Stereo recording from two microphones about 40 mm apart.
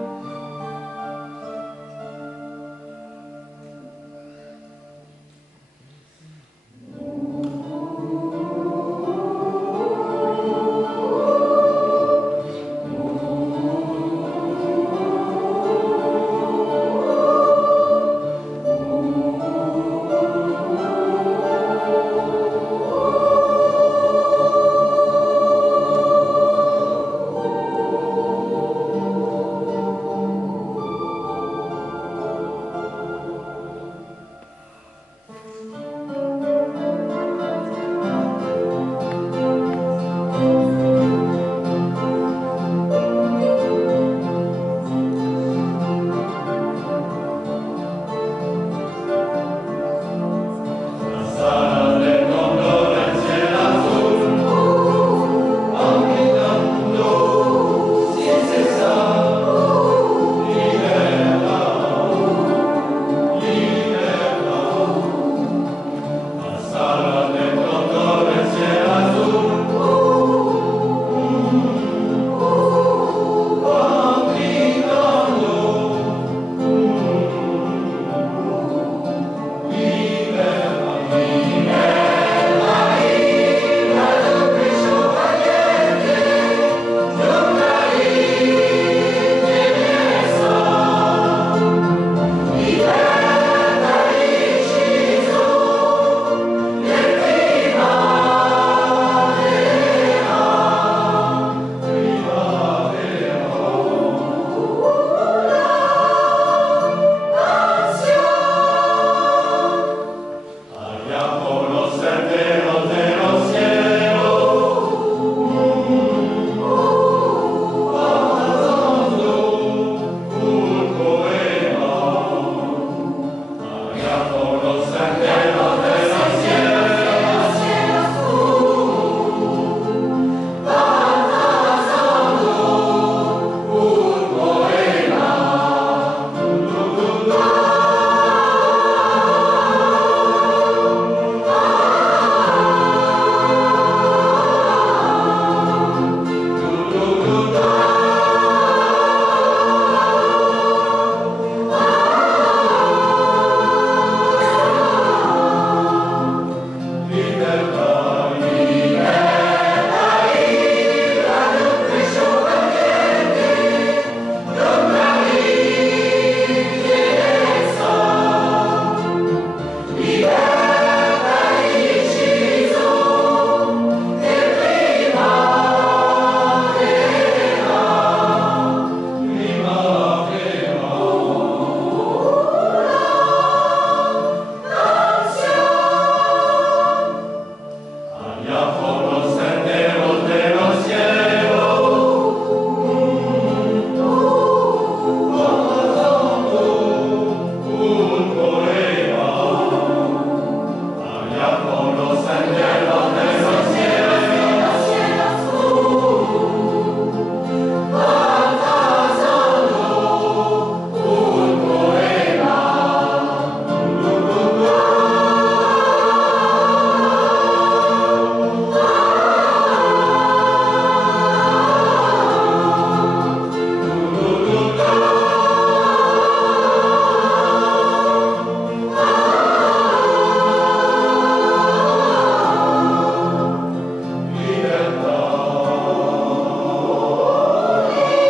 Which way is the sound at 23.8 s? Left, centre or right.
Centre.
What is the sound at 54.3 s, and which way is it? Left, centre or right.
Music, centre.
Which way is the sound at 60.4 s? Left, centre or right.
Centre.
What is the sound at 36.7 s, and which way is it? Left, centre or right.
Music, centre.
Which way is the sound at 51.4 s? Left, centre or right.
Centre.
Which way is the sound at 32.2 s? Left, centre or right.
Centre.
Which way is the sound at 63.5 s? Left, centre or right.
Centre.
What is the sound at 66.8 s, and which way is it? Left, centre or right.
Chant, centre.